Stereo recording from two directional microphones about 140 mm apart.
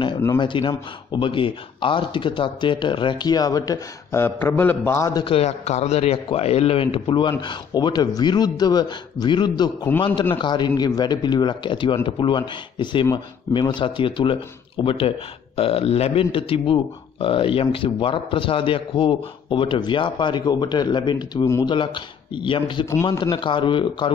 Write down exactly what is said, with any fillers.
නොමැතිනම් ඔබගේ ආර්ථික තත්ත්වයට රැකියාවට ප්‍රබල බාධකයක් කරදරයක් එල්ල වෙන්න පුළුවන්. ඔබට විරුද්ධව විරුද්ධ කුමන්ත්‍රණකාරීන්ගේ වැඩපිළිවෙලක් ඇතිවන්න පුළුවන්. එසේම මෙම සතිය තුල ඔබට ලැබෙන්න තිබූ යම්කිසි වරප්‍රසාදයක් හෝ ඔබට ව්‍යාපාරික ඔබට ලැබෙන්න තිබූ මුදලක් යම්කිසි කුමන්ත්‍රණකාරු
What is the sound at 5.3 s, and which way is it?
Speech, 50° left (ahead or behind).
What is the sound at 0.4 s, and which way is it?
Speech, 35° left (ahead or behind).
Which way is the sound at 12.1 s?
35° left (ahead or behind).